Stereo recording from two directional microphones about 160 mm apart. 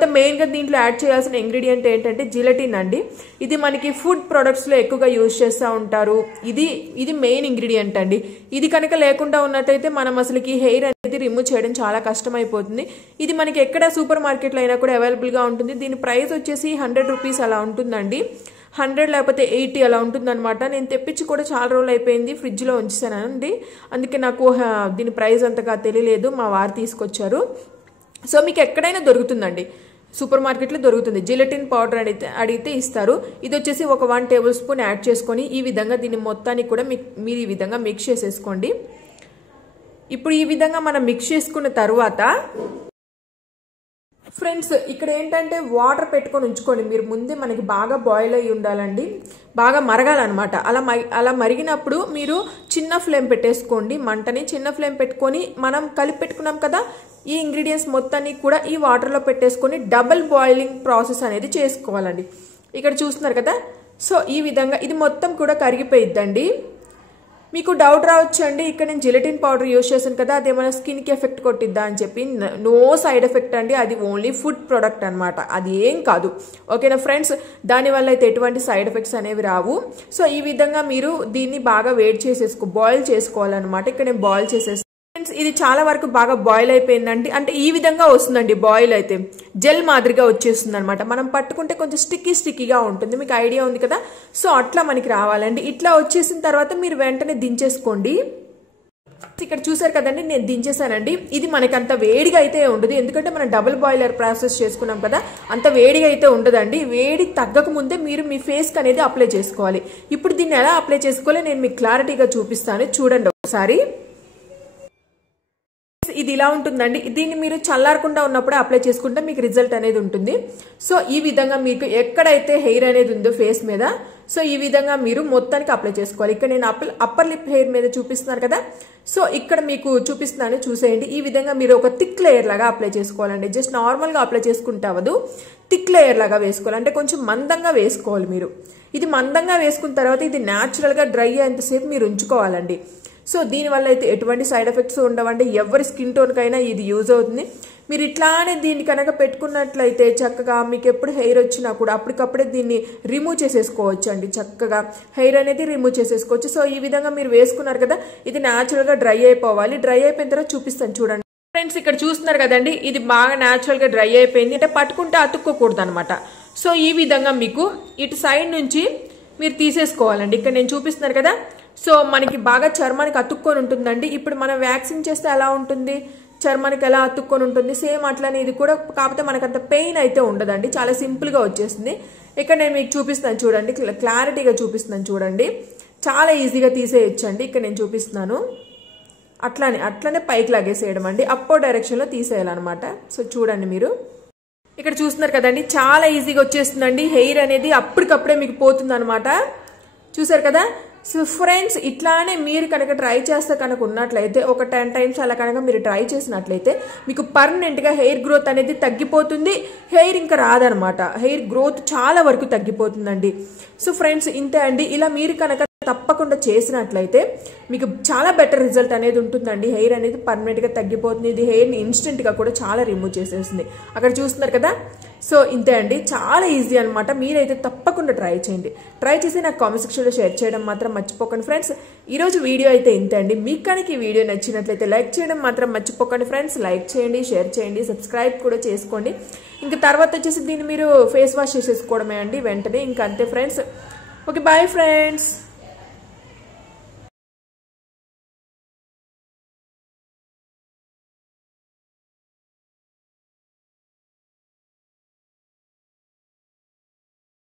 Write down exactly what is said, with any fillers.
మెయిన్గా దీంట్లో యాడ్ చేయాల్సిన ఇంగ్రీడియంట్ ఏంటంటే జిలటిన్ అండి. ఇది మనకి ఫుడ్ ప్రొడక్ట్స్లో ఎక్కువగా యూజ్ చేస్తూ ఉంటారు. ఇది ఇది మెయిన్ ఇంగ్రీడియంట్ అండి. ఇది కనుక లేకుండా ఉన్నట్టయితే మనం అసలుకి హెయిర్ అనేది రిమూవ్ చేయడం చాలా కష్టమైపోతుంది. ఇది మనకి ఎక్కడ సూపర్ మార్కెట్లో అయినా కూడా అవైలబుల్గా ఉంటుంది. దీని ప్రైస్ వచ్చేసి హండ్రెడ్ రూపీస్ అలా ఉంటుందండి. హండ్రెడ్ లేకపోతే ఎయిటీ అలా ఉంటుందన్నమాట. నేను తెప్పించి కూడా చాలా రోజులు అయిపోయింది, ఫ్రిడ్జ్లో ఉంచానండి. అందుకే నాకు దీని ప్రైస్ అంతగా తెలియలేదు, మా వారు తీసుకొచ్చారు. సో మీకు ఎక్కడైనా దొరుకుతుందండి, సూపర్ మార్కెట్లో దొరుకుతుంది. జిలటిన్ పౌడర్ అడిగితే అడిగితే ఇస్తారు. ఇది వచ్చేసి ఒక వన్ టేబుల్ స్పూన్ యాడ్ చేసుకొని ఈ విధంగా దీన్ని మొత్తాన్ని కూడా మీరు ఈ విధంగా మిక్స్ చేసేసుకోండి. ఇప్పుడు ఈ విధంగా మనం మిక్స్ చేసుకున్న తర్వాత ఫ్రెండ్స్ ఇక్కడ ఏంటంటే వాటర్ పెట్టుకొని ఉంచుకోండి. మీరు ముందే మనకి బాగా బాయిల్ అయ్యి ఉండాలండి, బాగా మరగాలన్నమాట. అలా అలా మరిగినప్పుడు మీరు చిన్న ఫ్లేమ్ పెట్టేసుకోండి, మంటని చిన్న ఫ్లేమ్ పెట్టుకొని మనం కలిపి పెట్టుకున్నాం కదా ఈ ఇంగ్రీడియంట్స్ మొత్తాన్ని కూడా ఈ వాటర్లో పెట్టేసుకొని డబుల్ బాయిలింగ్ ప్రాసెస్ అనేది చేసుకోవాలండి. ఇక్కడ చూస్తున్నారు కదా. సో ఈ విధంగా ఇది మొత్తం కూడా కరిగిపోయిద్దండి. మీకు డౌట్ రావచ్చండి, ఇక్కడ నేను జిలటిన్ పౌడర్ యూజ్ చేశాను కదా, అదేమైనా స్కిన్కి ఎఫెక్ట్ కొట్టిద్దా అని చెప్పి. నో సైడ్ ఎఫెక్ట్ అండి, అది ఓన్లీ ఫుడ్ ప్రోడక్ట్ అనమాట, అది ఏం కాదు. ఓకేనా ఫ్రెండ్స్, దానివల్ల అయితే ఎటువంటి సైడ్ ఎఫెక్ట్స్ అనేవి రావు. సో ఈ విధంగా మీరు దీన్ని బాగా వేడి చేసేసుకో బాయిల్ చేసుకోవాలన్నమాట. ఇక్కడ నేను బాయిల్ చేసేస్తాను ఫ్రెండ్స్. ఇది చాలా వరకు బాగా బాయిల్ అయిపోయిందండి. అంటే ఈ విధంగా వస్తుందండి, బాయిల్ అయితే జెల్ మాదిరిగా వచ్చేస్తుంది అనమాట. మనం పట్టుకుంటే కొంచెం స్టిక్కీ స్టిక్కీగా ఉంటుంది, మీకు ఐడియా ఉంది కదా. సో అట్లా మనకి రావాలండి. ఇట్లా వచ్చేసిన తర్వాత మీరు వెంటనే దించేసుకోండి. ఇక్కడ చూసారు కదండి, నేను దించేసానండి. ఇది మనకి అంత వేడిగా అయితే ఉండదు, ఎందుకంటే మనం డబుల్ బాయిలర్ ప్రాసెస్ చేసుకున్నాం కదా, అంత వేడిగా అయితే ఉండదండి. వేడి తగ్గక ముందే మీరు మీ ఫేస్కి అనేది అప్లై చేసుకోవాలి. ఇప్పుడు దీన్ని ఎలా అప్లై చేసుకోవాలి నేను మీకు క్లారిటీగా చూపిస్తాను, చూడండి ఒకసారి. ఇది ఇలా ఉంటుందండి. దీన్ని మీరు చల్లారకుండా ఉన్నప్పుడే అప్లై చేసుకుంటే మీకు రిజల్ట్ అనేది ఉంటుంది. సో ఈ విధంగా మీకు ఎక్కడైతే హెయిర్ అనేది ఉందో ఫేస్ మీద, సో ఈ విధంగా మీరు మొత్తానికి అప్లై చేసుకోవాలి. ఇక్కడ నేను అప్పర్ లిప్ హెయిర్ మీద చూపిస్తున్నారు కదా, సో ఇక్కడ మీకు చూపిస్తున్నాను చూసేయండి. ఈ విధంగా మీరు ఒక థిక్ లేయర్ లాగా అప్లై చేసుకోవాలండి. జస్ట్ నార్మల్గా అప్లై చేసుకుంటే అవ్వదు, థిక్ లేయర్ లాగా వేసుకోవాలి. అంటే కొంచెం మందంగా వేసుకోవాలి మీరు. ఇది మందంగా వేసుకున్న తర్వాత ఇది న్యాచురల్గా డ్రై అయ్యేంతసేపు మీరు ఉంచుకోవాలండి. సో దీనివల్ల అయితే ఎటువంటి సైడ్ ఎఫెక్ట్స్ ఉండవండి. ఎవరి స్కిన్ టోన్కైనా ఇది యూజ్ అవుతుంది. మీరు ఇట్లానే దీన్ని కనుక పెట్టుకున్నట్లయితే చక్కగా మీకు ఎప్పుడు హెయిర్ వచ్చినా కూడా అప్పటికప్పుడే దీన్ని రిమూవ్ చేసేసుకోవచ్చు అండి. చక్కగా హెయిర్ అనేది రిమూవ్ చేసేసుకోవచ్చు. సో ఈ విధంగా మీరు వేసుకున్నారు కదా, ఇది న్యాచురల్గా డ్రై అయిపోవాలి. డ్రై అయిపోయిన తర్వాత చూపిస్తాను చూడండి ఫ్రెండ్స్. ఇక్కడ చూస్తున్నారు కదండి, ఇది బాగా న్యాచురల్గా డ్రై అయిపోయింది. అంటే పట్టుకుంటే అతుక్కోకూడదు అనమాట. సో ఈ విధంగా మీకు ఇటు సైడ్ నుంచి మీరు తీసేసుకోవాలండి. ఇక్కడ నేను చూపిస్తున్నారు కదా, సో మనకి బాగా చర్మానికి అతుక్కొని ఉంటుందండి. ఇప్పుడు మనం వ్యాక్సింగ్ చేస్తే ఎలా ఉంటుంది, చర్మానికి ఎలా అతుక్కొని ఉంటుంది, సేమ్ అట్లానే ఇది కూడా. కాకపోతే మనకు అంత పెయిన్ అయితే ఉండదండి, చాలా సింపుల్గా వచ్చేస్తుంది. ఇక్కడ నేను మీకు చూపిస్తున్నాను చూడండి, క్లారిటీగా చూపిస్తున్నాను చూడండి. చాలా ఈజీగా తీసేయచ్చండి. ఇక్కడ నేను చూపిస్తున్నాను, అట్లానే అట్లనే పైకి లాగేసేయడం అండి. అప్పో డైరెక్షన్లో తీసేయాలన్నమాట. సో చూడండి మీరు ఇక్కడ చూస్తున్నారు కదండి, చాలా ఈజీగా వచ్చేస్తుందండి. హెయిర్ అనేది అప్పటికప్పుడే మీకు పోతుంది అనమాట. చూసారు కదా. సో ఫ్రెండ్స్, ఇట్లానే మీరు కనుక ట్రై చేస్తే కనుక ఉన్నట్లయితే ఒక టెన్ టైమ్స్ అలా కనుక మీరు ట్రై చేసినట్లయితే మీకు పర్మనెంట్గా హెయిర్ గ్రోత్ అనేది తగ్గిపోతుంది. హెయిర్ ఇంకా రాదనమాట. హెయిర్ గ్రోత్ చాలా వరకు తగ్గిపోతుందండి. సో ఫ్రెండ్స్ ఇంతే అండి. ఇలా మీరు కనుక తప్పకుండా చేసినట్లయితే మీకు చాలా బెటర్ రిజల్ట్ అనేది ఉంటుందండి. హెయిర్ అనేది పర్మనెంట్గా తగ్గిపోతుంది. ఇది హెయిర్ని ఇన్స్టెంట్గా కూడా చాలా రిమూవ్ చేసేస్తుంది. అక్కడ చూస్తున్నారు కదా. సో ఇంతే అండి, చాలా ఈజీ అనమాట. మీరైతే తప్పకుండా ట్రై చేయండి. ట్రై చేసి నాకు కామెంట్ సెక్షన్లో షేర్ చేయడం మాత్రం మర్చిపోకండి ఫ్రెండ్స్. ఈరోజు వీడియో అయితే ఇంతే అండి. మీకు కనుక ఈ వీడియో నచ్చినట్లయితే లైక్ చేయడం మాత్రం మర్చిపోకండి ఫ్రెండ్స్. లైక్ చేయండి, షేర్ చేయండి, సబ్స్క్రైబ్ కూడా చేసుకోండి. ఇంకా తర్వాత వచ్చేసి దీన్ని మీరు ఫేస్ వాష్ చేసేసుకోవడమే అండి వెంటనే. ఇంకా అంతే ఫ్రెండ్స్. Okay, bye friends.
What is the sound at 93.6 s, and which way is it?
A woman's voice, 15° right (ahead or behind).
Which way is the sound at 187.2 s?
15° right (ahead or behind).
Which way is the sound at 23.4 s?
5° right (ahead or behind).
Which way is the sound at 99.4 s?
10° right (ahead or behind).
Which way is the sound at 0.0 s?
5° right (ahead or behind).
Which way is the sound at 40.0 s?
Centre (ahead or behind).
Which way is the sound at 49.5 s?
10° right (ahead or behind).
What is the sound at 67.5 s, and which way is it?
A woman's voice, 15° right (ahead or behind).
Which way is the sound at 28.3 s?
5° right (ahead or behind).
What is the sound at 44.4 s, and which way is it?
A woman's voice, 15° right (ahead or behind).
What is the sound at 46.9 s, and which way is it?
A woman's voice, 20° right (ahead or behind).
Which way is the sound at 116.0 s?
10° right (ahead or behind).